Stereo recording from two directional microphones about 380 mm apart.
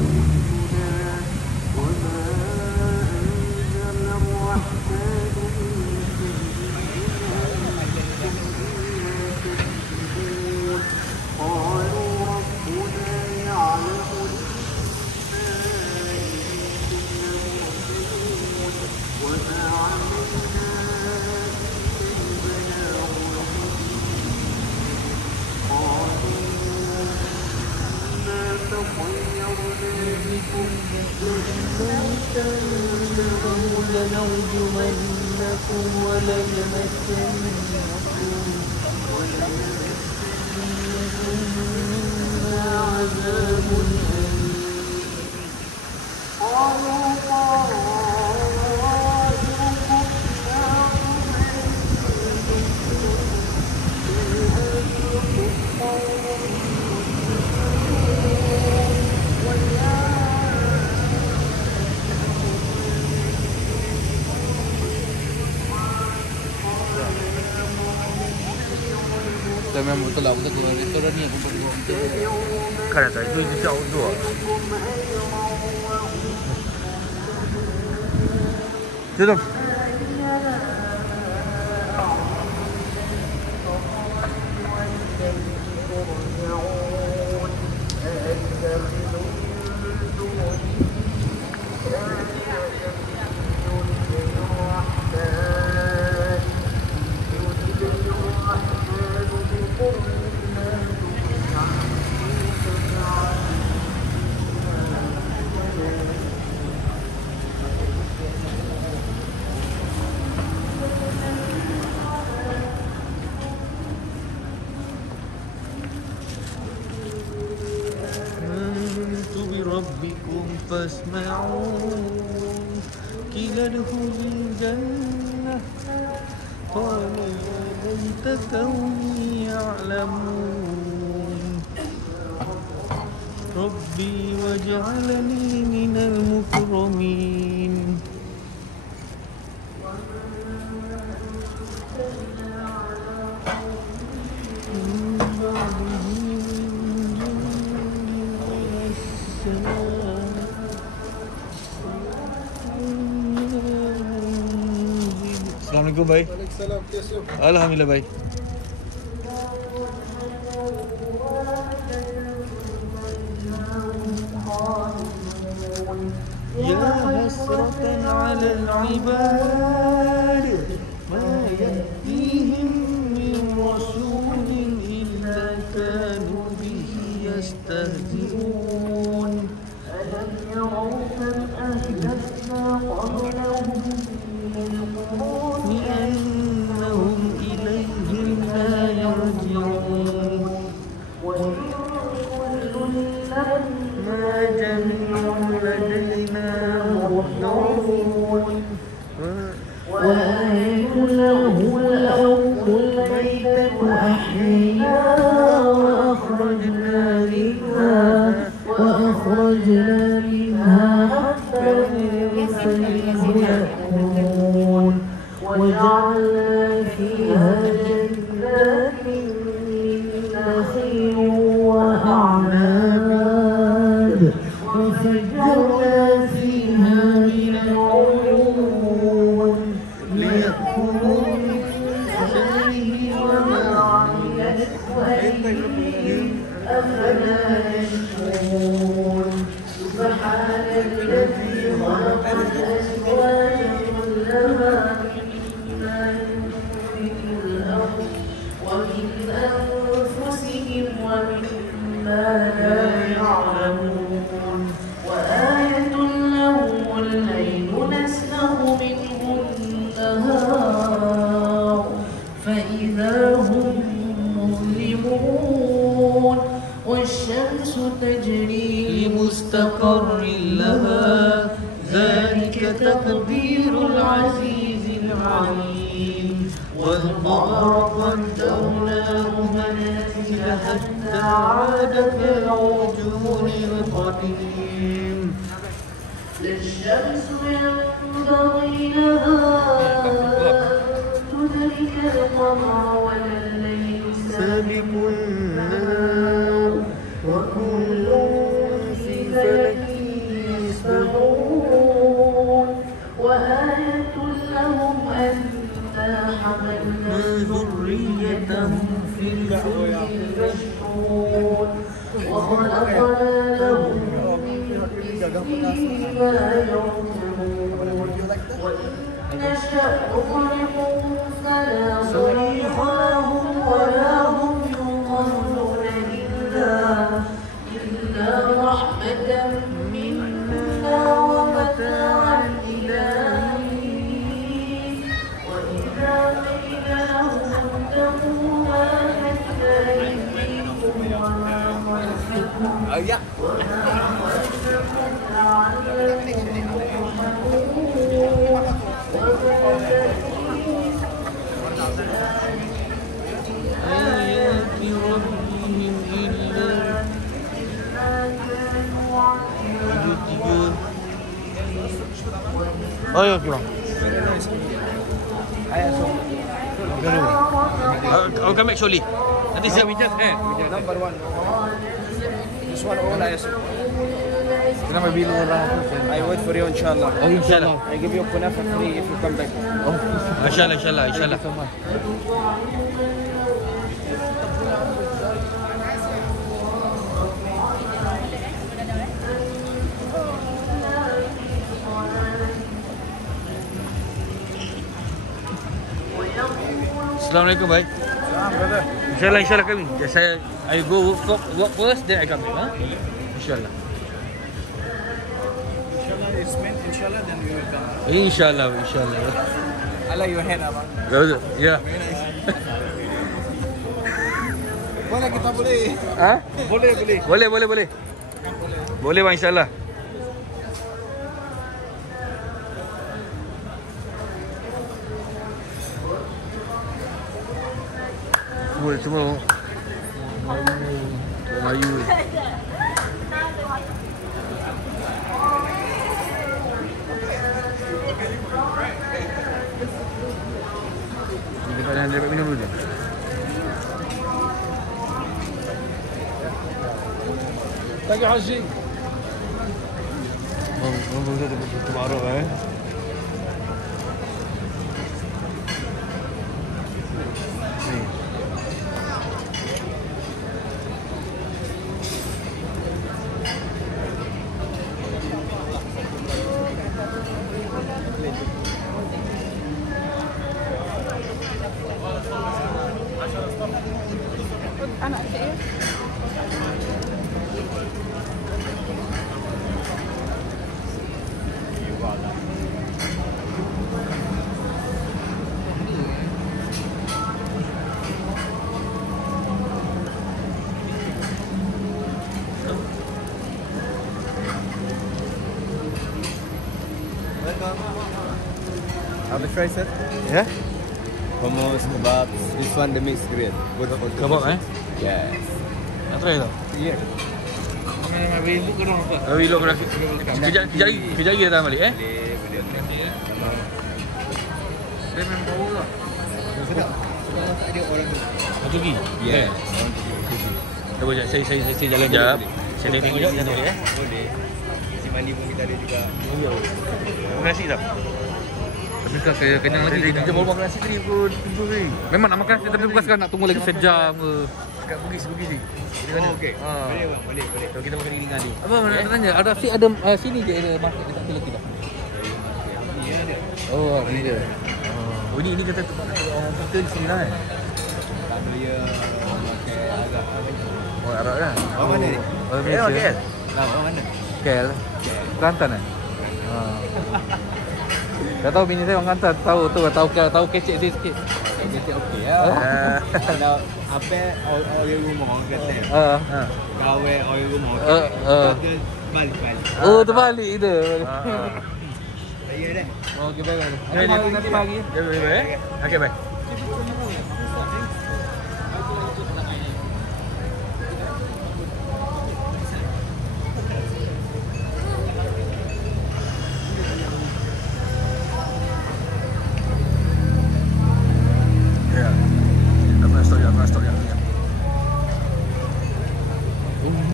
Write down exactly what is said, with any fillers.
لنرجمنكم وليمسنكم منا عذاب أليم قالوا طائركم咱们不老不得过，到这年不不看着咱就一直笑着。知道。ربكم فاسمعون قيل ادخلوا الجنة قال يا ليت قومي يعلمون ربي واجعلني من المكرمين अस्सलामुअलैकुम भाई। Alhamdulillah भाई। يا حسرة على العباد ما يأتيهم من رسول إلا كانوا به يستهزئون ألم يروا كم أهلكنا قبلهم من القرون أنهم إليهم لا يرجعون وإن ما جميع لدينا محضرون وآية له الأرض الميتة أحييناها وأخرجنا منها وأخرجنا منها حبا فمنه يأكلون وجعلنا فيها جنات من نخيل وأعناب وفجرنا فيها من العيون ليأكلوا من ثمره وما عملته أيديهم أفلا يشكرون سبحان الذي خلق الأزواج كلها مما تنبت الأرض ومن أنفسهم ومما لا يعلمون وآية لهم الليل نسلخ منه النهار فإذا هم مظلمون والشمس تجري لمستقر لها ذلك تقدير العزيز العليم والقمر قدرناه منازل حتى عاد كالعرجون القديم لا الشمس ينبغي لها أن تدرك القمر ولا الليل سابق النهار وكل في فلك يسبحون وآية لهم أن ذريتهم في الفلك المشحون وخلقنا لهم من مثله ما يركبون وإن نشأ نغرقهم فلا صريخ لهم ولا هم ينقذون إلا إلا رحمة منا ومتاعا إلى حين وإذا قيل لهم اتقوا ما بين أيديكم وما خلفكم وما خلفكم لعلكم ترحمون آيات ربهم إلا ayo gimana? I'll come back shortly. Nanti saya we just eh number one. This one all I ask. Kenapa bilang orang? I wait for you inshallah. Oh inshallah. I give you kunafa free if you come back. Oh inshallah inshallah inshallah. Assalamualaikum bhai. Inshallah inshallah kami. Saya I go work, work first then I come back, huh? Inshallah. Inshallah it's meant inshallah then we will come. Inshallah inshallah. I like your head abang. Yeah. Boleh kita boleh. Ha? Boleh boleh. Boleh boleh boleh. Boleh bang inshallah. Semua semua Melayu. Kita nak dapat minum dulu. Tagi Haji. Oh, oh, tu baru eh. Anak saya. Have you tried it? Yeah. Hummus, kebab. This one the mix grill. Good for kebab eh? Yes. Nak try tak? Ya. Habis look kena apa? Habis look kena. Kejap kejap lagi, kejap lagi datang balik eh? Boleh, boleh. Okey. Dia memang power tak? Sedap. Sedap masak dia orang tu. Satu lagi? Yes. Kita boleh saya saya saya jalan jap. Saya tengok jap nanti boleh eh? Boleh. Si mandi pun kita ada juga. Ya. Terima kasih tak? Tapi tak kenyang lagi. Kita bawa makan nasi tadi pun timbul ni. Memang nak makan nasi tapi bukan sekarang nak tunggu lagi sejam ke. Dekat Bugis Bugis ni. Oh okey. Ha. Boleh boleh boleh. Kalau kita makan ringan ni. Apa nak tanya? Ada si ada uh, sini je ada market dekat sini tidak? Ni ada. Oh, ni dia. Oh, ini ini kata tempat orang kita di sini lah kan. Tak dia pakai agak oh Arab kan? Oh mana ni? Oh Malaysia. K L. Nah, orang mana? K L. Kelantan eh? Ha. Dah tahu bini saya orang Kelantan, tahu tu tahu tahu kecek dia sikit. Kecek okey ya. Kalau apa orang rumah orang kata. Ha. Ha. Gawe orang rumah. Ha. Balik-balik. Oh, terbalik dia. Ha. Ya dah. Okey baik. Nanti nanti pagi. Ya baik. Okey baik.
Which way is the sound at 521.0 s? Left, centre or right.
Centre.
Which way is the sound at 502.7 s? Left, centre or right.
Centre.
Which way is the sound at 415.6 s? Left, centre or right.
Right.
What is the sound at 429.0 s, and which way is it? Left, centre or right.
A man's voice, centre.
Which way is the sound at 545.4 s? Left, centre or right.
Centre.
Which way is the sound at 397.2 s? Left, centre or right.
Centre.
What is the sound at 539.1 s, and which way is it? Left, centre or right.
A man's voice, left.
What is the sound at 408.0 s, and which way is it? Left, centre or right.
A man's voice, centre.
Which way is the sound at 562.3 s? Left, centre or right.
Centre.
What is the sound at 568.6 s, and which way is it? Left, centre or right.
Speech, centre.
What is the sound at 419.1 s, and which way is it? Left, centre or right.
Speech, centre.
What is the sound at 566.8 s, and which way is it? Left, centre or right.
Speech, centre.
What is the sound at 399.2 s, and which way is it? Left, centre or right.
A man's voice, centre.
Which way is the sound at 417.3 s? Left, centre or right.
Centre.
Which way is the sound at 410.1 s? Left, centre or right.
Centre.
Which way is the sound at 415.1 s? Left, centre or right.
Centre.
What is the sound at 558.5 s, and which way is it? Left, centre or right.
Speech, centre.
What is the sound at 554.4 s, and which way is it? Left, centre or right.
Speech, centre.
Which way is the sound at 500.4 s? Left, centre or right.
Centre.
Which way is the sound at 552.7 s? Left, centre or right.
Centre.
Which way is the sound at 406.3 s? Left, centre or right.
Right.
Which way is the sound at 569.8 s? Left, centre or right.
Centre.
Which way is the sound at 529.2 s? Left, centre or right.
Left.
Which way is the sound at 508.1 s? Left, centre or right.
Centre.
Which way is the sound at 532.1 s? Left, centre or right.
Left.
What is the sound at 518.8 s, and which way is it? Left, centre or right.
Speech, centre.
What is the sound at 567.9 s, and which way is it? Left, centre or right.
Speech, centre.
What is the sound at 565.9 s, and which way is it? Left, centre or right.
Speech, centre.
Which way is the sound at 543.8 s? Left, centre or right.
Right.